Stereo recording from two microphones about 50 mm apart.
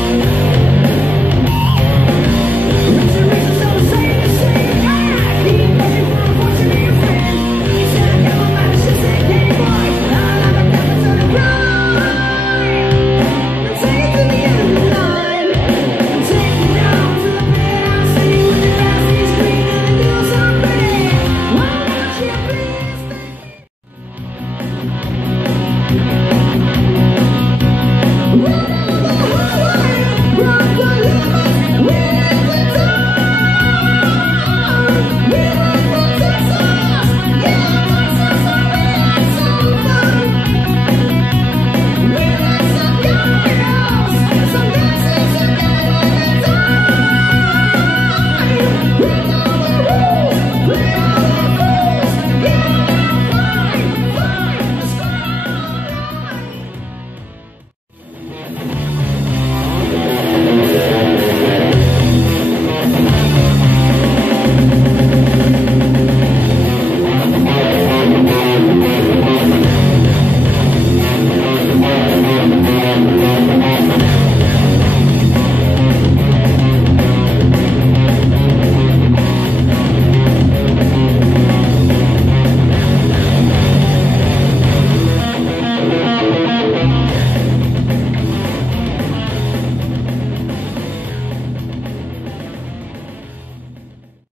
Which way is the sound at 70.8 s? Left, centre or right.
Right.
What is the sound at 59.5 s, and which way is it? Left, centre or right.
Music, right.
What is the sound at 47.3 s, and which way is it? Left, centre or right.
Music, right.